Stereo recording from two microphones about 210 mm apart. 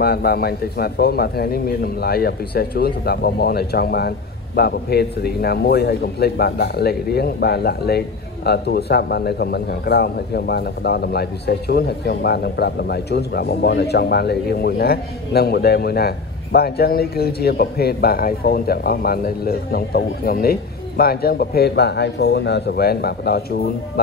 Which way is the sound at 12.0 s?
50° left (ahead or behind).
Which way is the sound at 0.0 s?
50° left (ahead or behind).